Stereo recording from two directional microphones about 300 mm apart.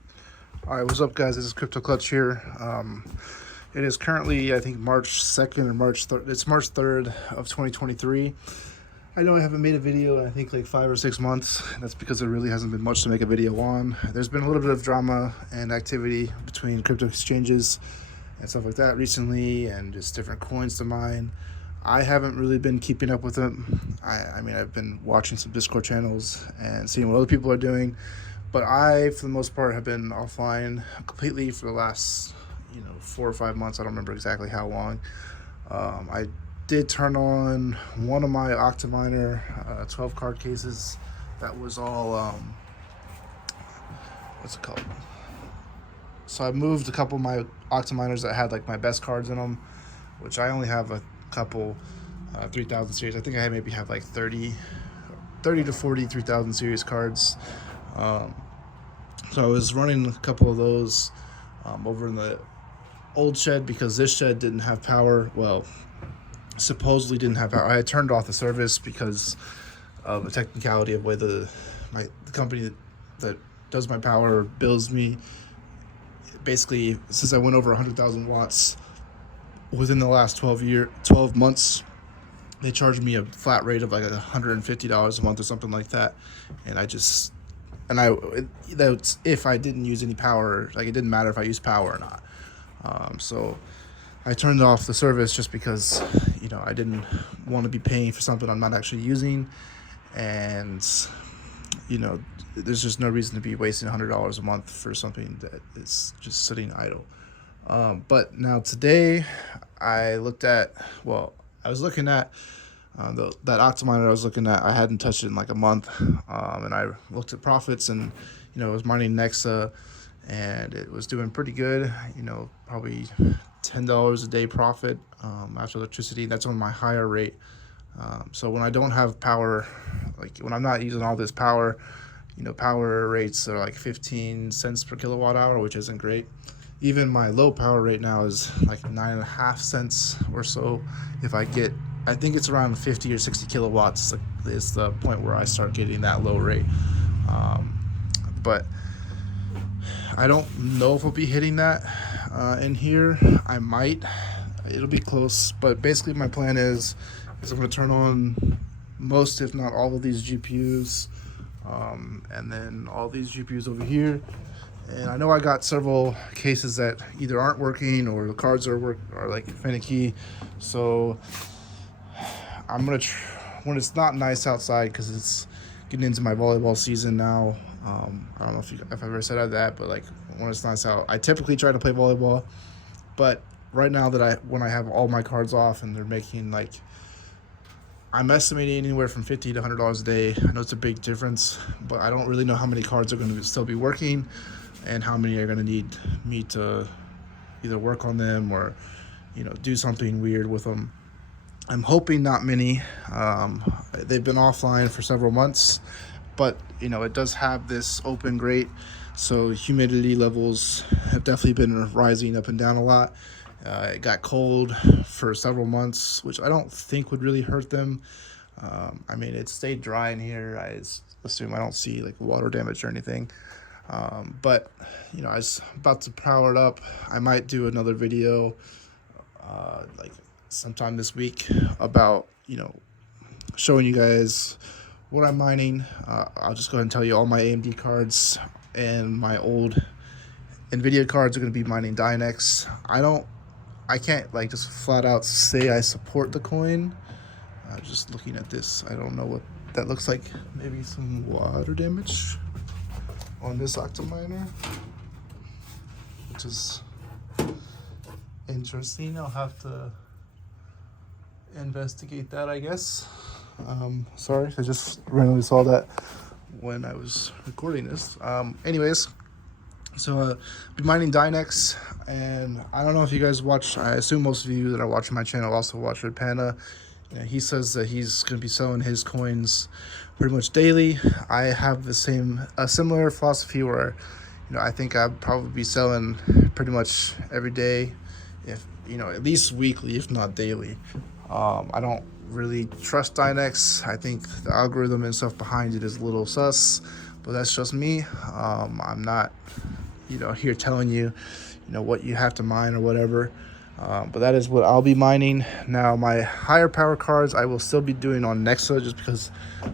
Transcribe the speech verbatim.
All right, what's up, guys? This is Crypto Clutch here. Um, it is currently, I think, March second or March third. It's March third of twenty twenty-three. I know I haven't made a video in, I think, like five or six months. That's because there really hasn't been much to make a video on. There's been a little bit of drama and activity between crypto exchanges and stuff like that recently, and just different coins to mine. I haven't really been keeping up with them. I, I mean, I've been watching some Discord channels and seeing what other people are doing. But I, for the most part, have been offline completely for the last, you know, four or five months. I don't remember exactly how long. Um, I did turn on one of my Octominer uh, twelve card cases. That was all, um, what's it called? So I moved a couple of my Octominers that had like my best cards in them, which I only have a couple uh, three thousand series. I think I maybe have like thirty to forty three thousand series cards. Um, so I was running a couple of those um, over in the old shed because this shed didn't have power. Well, supposedly didn't have power. I had turned off the service because of a technicality of the way the my the company that, that does my power bills me. Basically, since I went over one hundred thousand watts within the last twelve year twelve months, they charged me a flat rate of like one hundred fifty dollars a month or something like that, and I just and I that's if I didn't use any power. Like, it didn't matter if I used power or not. Um, so I turned off the service just because, you know, I didn't want to be paying for something I'm not actually using, and you know, there's just no reason to be wasting one hundred dollars a month for something that is just sitting idle. Um, but now today I looked at, well, I was looking at uh, the, that Octominer I was looking at. I hadn't touched it in like a month, um, and I looked at profits, and, you know, it was mining Nexa, and it was doing pretty good, you know, probably ten dollars a day profit um, after electricity. That's on my higher rate. Um, so when I don't have power, like when I'm not using all this power, you know, power rates are like fifteen cents per kilowatt hour, which isn't great. Even my low power rate now is like nine and a half cents or so. If I get, I think it's around fifty or sixty kilowatts is the point where I start getting that low rate. Um, but I don't know if we'll be hitting that uh, in here. I might. It'll be close. But basically my plan is, is I'm going to turn on most, if not all, of these G P Us. Um, and then all these G P Us over here. And I know I got several cases that either aren't working or the cards are work are like finicky. So I'm gonna tr when it's not nice outside, because it's getting into my volleyball season now. Um, I don't know if you, if I've ever said that, but like when it's nice out, I typically try to play volleyball. But right now that I when I have all my cards off and they're making like, I'm estimating anywhere from fifty to a hundred dollars a day. I know it's a big difference, but I don't really know how many cards are going to still be working, and how many are going to need me to either work on them or, you know, do something weird with them. I'm hoping not many. Um, they've been offline for several months, but you know, it does have this open grate, so humidity levels have definitely been rising up and down a lot. Uh, it got cold for several months, which I don't think would really hurt them. Um, I mean, it stayed dry in here. I assume I don't see like water damage or anything. Um, but you know, I was about to power it up. I might do another video uh, like sometime this week about, you know, showing you guys what I'm mining. Uh, I'll just go ahead and tell you all my A M D cards and my old NVIDIA cards are going to be mining Dynex. I don't, I can't like just flat out say I support the coin. Uh, just looking at this, I don't know what that looks like. Maybe some water damage on this Octominer, which is interesting. I'll have to investigate that, I guess. Um, sorry, I just randomly saw that when I was recording this. Um, anyways, so uh, I've been mining Dynex, and I don't know if you guys watch, I assume most of you that are watching my channel also watch Red Panda. You know, he says that he's going to be selling his coins pretty much daily. I have the same, a similar philosophy where, you know, I think I'd probably be selling pretty much every day, if, you know, at least weekly, if not daily. Um, I don't really trust Dynex. I think the algorithm and stuff behind it is a little sus, but that's just me. Um, I'm not, you know, here telling you, you know, what you have to mine or whatever. Um, but that is what I'll be mining. Now, my higher power cards I will still be doing on Nexa, just because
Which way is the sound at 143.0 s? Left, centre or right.
Centre.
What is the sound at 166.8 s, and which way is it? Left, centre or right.
Speech, centre.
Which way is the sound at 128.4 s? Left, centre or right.
Left.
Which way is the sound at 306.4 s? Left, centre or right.
Centre.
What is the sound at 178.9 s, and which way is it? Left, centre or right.
A man's voice, centre.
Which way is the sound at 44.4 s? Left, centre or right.
Centre.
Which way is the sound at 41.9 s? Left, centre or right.
Centre.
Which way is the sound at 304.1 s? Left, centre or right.
Centre.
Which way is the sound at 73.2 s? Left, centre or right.
Centre.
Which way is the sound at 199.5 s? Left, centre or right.
Left.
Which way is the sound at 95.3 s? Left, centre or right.
Centre.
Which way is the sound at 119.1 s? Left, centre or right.
Centre.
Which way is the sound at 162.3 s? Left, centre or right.
Centre.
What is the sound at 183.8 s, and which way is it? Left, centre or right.
A man's voice, left.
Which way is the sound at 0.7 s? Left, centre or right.
Centre.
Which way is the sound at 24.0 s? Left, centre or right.
Left.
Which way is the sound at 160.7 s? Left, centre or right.
Left.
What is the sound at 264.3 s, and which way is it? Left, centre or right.
Speech, centre.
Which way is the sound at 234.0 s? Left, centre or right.
Left.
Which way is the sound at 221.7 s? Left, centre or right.
Left.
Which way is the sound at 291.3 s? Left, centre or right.
Centre.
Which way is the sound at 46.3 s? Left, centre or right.
Centre.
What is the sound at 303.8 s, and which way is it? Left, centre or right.
Speech, centre.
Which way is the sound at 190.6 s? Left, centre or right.
Left.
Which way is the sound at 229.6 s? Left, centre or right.
Left.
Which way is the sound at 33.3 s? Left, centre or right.
Centre.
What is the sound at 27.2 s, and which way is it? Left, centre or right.
Speech, centre.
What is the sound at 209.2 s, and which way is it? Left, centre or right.
Speech, left.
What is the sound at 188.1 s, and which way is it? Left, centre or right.
A man's voice, left.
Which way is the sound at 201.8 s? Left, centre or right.
Centre.